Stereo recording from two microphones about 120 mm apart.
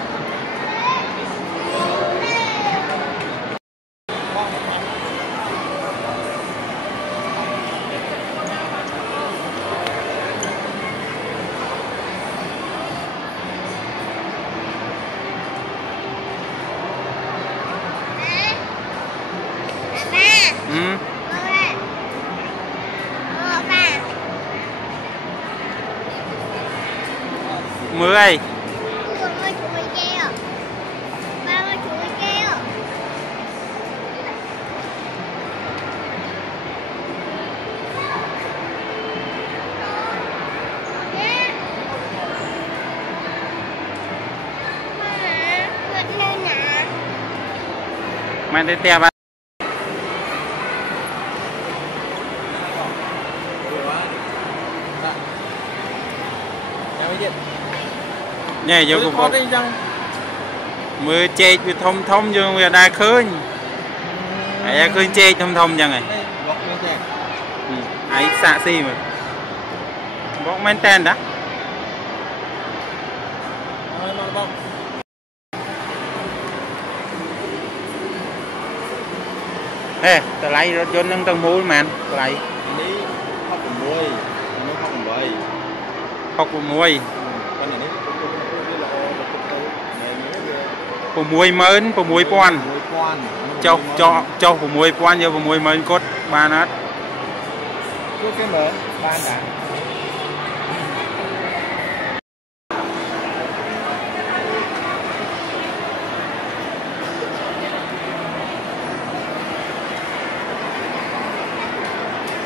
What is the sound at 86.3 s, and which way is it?
Speech, 10° right (ahead or behind).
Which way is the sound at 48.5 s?
10° right (ahead or behind).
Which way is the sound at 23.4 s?
15° right (ahead or behind).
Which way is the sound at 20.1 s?
5° left (ahead or behind).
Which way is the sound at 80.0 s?
5° left (ahead or behind).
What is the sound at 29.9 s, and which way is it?
Children playing, 35° right (ahead or behind).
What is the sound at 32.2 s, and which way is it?
Children playing, 65° right (ahead or behind).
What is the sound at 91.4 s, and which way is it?
A man's voice, 5° right (ahead or behind).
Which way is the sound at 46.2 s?
25° left (ahead or behind).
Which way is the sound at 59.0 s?
35° left (ahead or behind).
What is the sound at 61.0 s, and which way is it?
Speech, centre (ahead or behind).